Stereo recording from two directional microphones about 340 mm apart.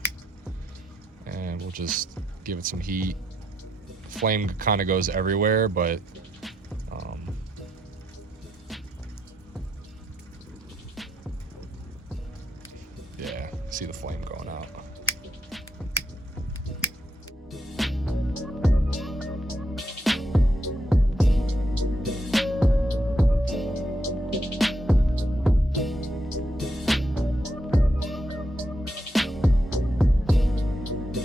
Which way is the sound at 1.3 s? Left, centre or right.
Right.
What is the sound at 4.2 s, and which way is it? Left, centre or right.
Speech, right.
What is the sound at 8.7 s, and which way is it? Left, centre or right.
Music, centre.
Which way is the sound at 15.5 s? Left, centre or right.
Centre.